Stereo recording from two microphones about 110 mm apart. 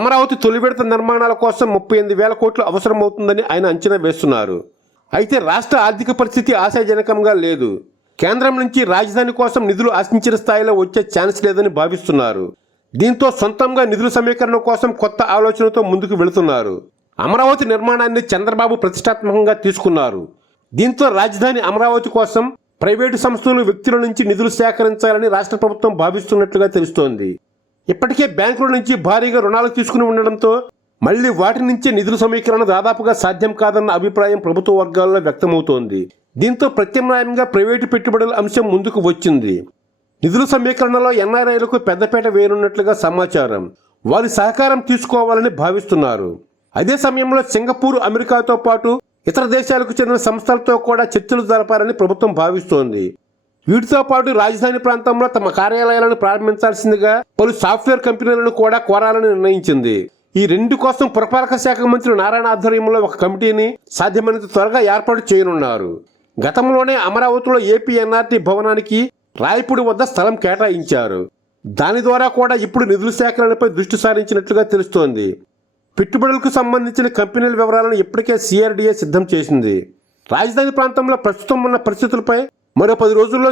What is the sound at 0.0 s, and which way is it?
A man's voice, 40° right (ahead or behind).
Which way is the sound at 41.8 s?
40° right (ahead or behind).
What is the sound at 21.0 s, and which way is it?
A man's voice, 35° right (ahead or behind).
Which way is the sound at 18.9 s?
30° right (ahead or behind).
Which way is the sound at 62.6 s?
35° right (ahead or behind).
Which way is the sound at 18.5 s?
45° right (ahead or behind).